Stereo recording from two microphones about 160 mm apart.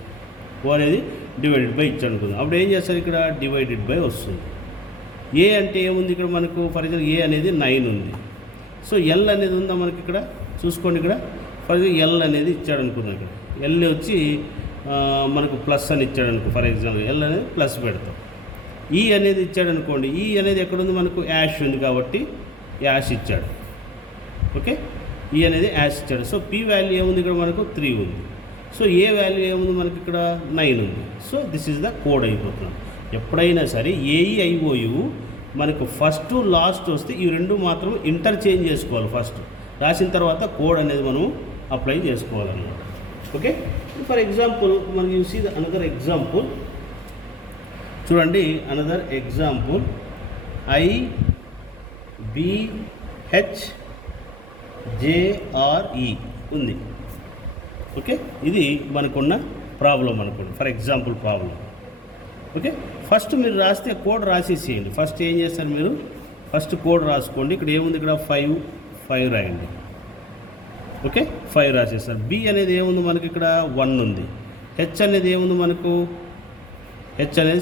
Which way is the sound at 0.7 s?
50° left (ahead or behind).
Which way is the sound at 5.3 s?
55° left (ahead or behind).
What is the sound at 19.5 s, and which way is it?
A man's voice, 60° left (ahead or behind).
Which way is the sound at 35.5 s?
55° left (ahead or behind).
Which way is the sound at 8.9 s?
60° left (ahead or behind).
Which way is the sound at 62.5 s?
65° left (ahead or behind).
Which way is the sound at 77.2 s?
60° left (ahead or behind).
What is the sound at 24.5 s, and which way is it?
A man's voice, 60° left (ahead or behind).